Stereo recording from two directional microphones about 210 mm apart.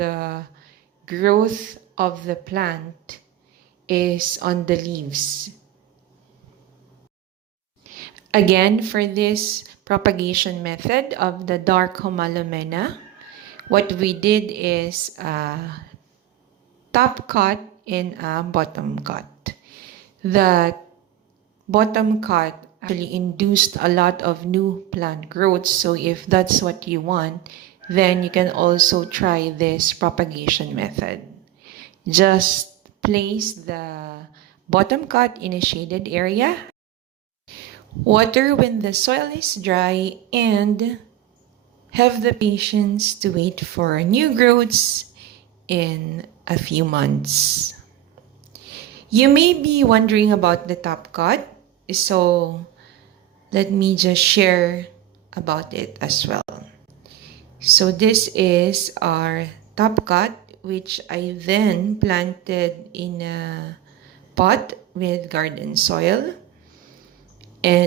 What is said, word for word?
the growth of the plant is on the leaves. Again, for this propagation method of the dark Homalomena, what we did is a top cut and a bottom cut. The bottom cut actually induced a lot of new plant growth, so if that's what you want, then you can also try this propagation method. Just place the bottom cut in a shaded area. Water when the soil is dry, and have the patience to wait for new growths in a few months. You may be wondering about the top cut, so let me just share about it as well. So this is our top cut, which I then planted in a pot with garden soil. And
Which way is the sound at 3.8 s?
45° right (ahead or behind).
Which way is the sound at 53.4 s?
50° right (ahead or behind).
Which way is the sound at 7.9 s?
35° right (ahead or behind).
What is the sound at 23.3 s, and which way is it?
A woman's voice, 40° right (ahead or behind).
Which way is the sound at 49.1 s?
55° right (ahead or behind).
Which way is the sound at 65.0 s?
50° right (ahead or behind).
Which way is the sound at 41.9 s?
55° right (ahead or behind).